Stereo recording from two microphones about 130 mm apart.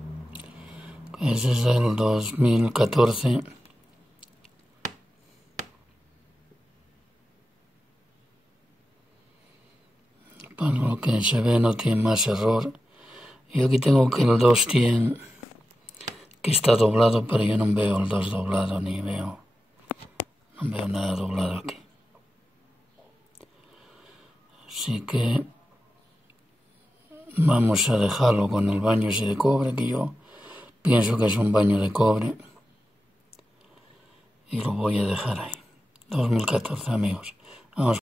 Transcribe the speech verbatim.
Ese es el dos mil catorce. Para lo que se ve no tiene más error. Yo aquí tengo que el dos tiene que está doblado, pero yo no veo el dos doblado, ni veo, no veo nada doblado aquí. Así que vamos a dejarlo con el baño ese de cobre, que yo pienso que es un baño de cobre, y lo voy a dejar ahí. dos mil catorce, amigos. Vamos.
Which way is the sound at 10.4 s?
10° right (ahead or behind).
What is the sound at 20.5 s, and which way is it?
Speech, 10° right (ahead or behind).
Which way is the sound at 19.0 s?
5° right (ahead or behind).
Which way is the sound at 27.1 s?
15° right (ahead or behind).